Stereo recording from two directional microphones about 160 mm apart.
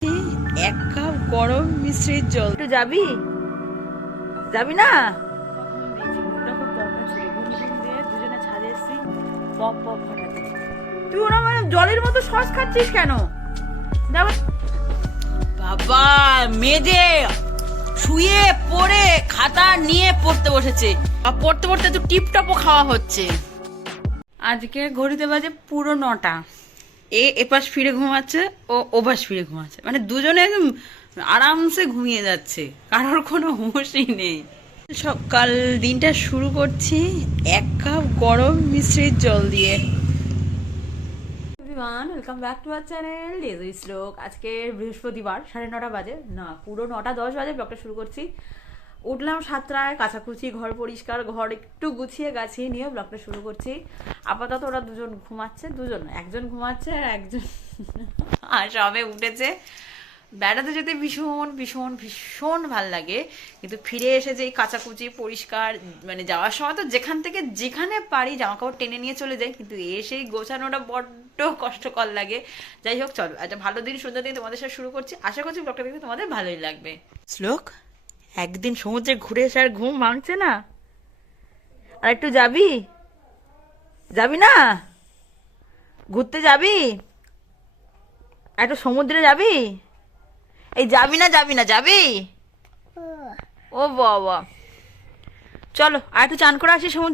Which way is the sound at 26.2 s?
15° left (ahead or behind).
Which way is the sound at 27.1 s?
Centre (ahead or behind).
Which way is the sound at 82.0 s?
5° left (ahead or behind).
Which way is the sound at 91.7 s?
5° left (ahead or behind).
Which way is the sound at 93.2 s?
20° left (ahead or behind).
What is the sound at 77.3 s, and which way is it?
Speech, 15° left (ahead or behind).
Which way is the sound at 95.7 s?
20° left (ahead or behind).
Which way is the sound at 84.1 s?
Centre (ahead or behind).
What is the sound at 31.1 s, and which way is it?
Speech, 10° right (ahead or behind).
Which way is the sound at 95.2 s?
10° left (ahead or behind).